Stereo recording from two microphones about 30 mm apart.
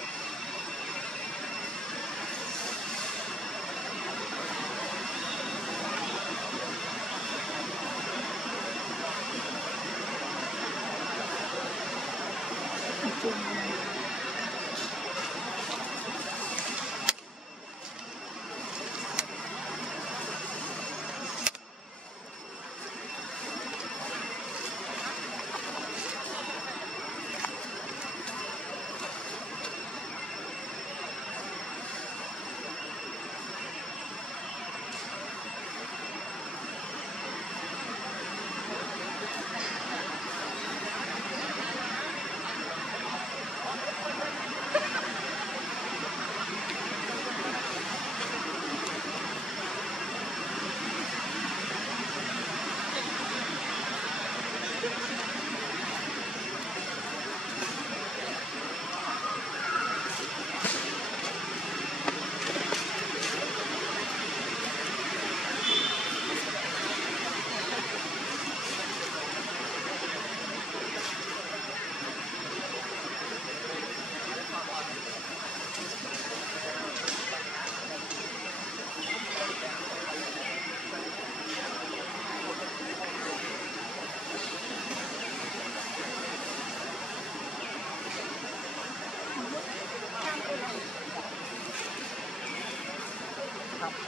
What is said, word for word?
ครับ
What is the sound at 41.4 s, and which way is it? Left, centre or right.
Vehicle, centre.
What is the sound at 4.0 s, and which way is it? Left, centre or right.
Vehicle, centre.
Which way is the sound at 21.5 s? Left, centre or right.
Right.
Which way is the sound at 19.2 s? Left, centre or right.
Right.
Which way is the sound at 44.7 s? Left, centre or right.
Right.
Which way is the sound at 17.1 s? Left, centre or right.
Right.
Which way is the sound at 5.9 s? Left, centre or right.
Centre.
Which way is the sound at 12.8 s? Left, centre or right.
Centre.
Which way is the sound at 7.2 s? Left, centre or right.
Centre.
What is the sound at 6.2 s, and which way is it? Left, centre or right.
Vehicle, centre.